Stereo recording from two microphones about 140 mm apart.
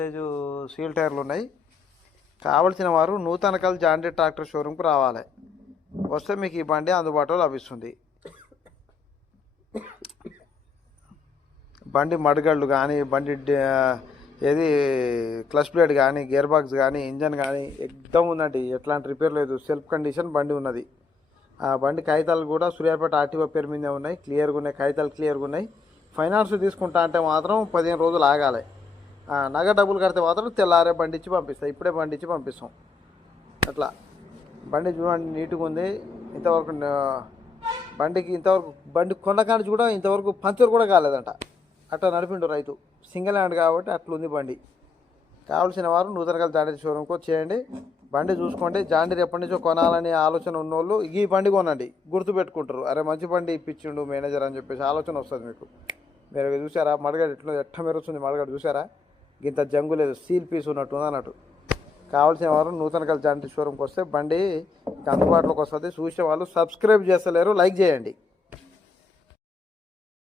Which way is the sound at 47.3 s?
30° right (ahead or behind).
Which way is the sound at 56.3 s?
10° right (ahead or behind).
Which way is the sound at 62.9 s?
25° right (ahead or behind).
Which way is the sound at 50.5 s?
15° right (ahead or behind).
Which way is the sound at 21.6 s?
5° right (ahead or behind).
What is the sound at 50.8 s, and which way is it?
A man's voice, 25° right (ahead or behind).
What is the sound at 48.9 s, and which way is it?
Speech, centre (ahead or behind).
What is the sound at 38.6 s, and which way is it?
Speech, 15° right (ahead or behind).